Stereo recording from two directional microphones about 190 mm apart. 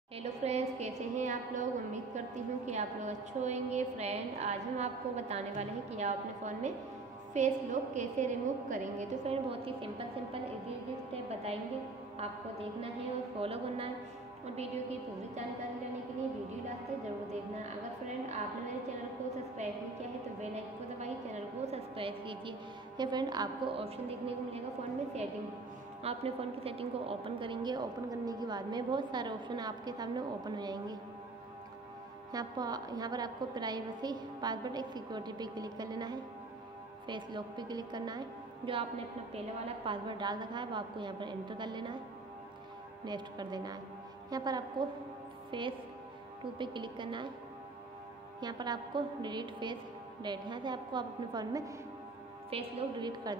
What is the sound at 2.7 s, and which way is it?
A woman's voice, 35° right (ahead or behind).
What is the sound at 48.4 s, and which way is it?
A woman's voice, 20° right (ahead or behind).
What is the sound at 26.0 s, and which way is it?
A woman's voice, 30° right (ahead or behind).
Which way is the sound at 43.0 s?
20° right (ahead or behind).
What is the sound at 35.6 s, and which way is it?
Music, 20° right (ahead or behind).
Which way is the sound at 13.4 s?
30° right (ahead or behind).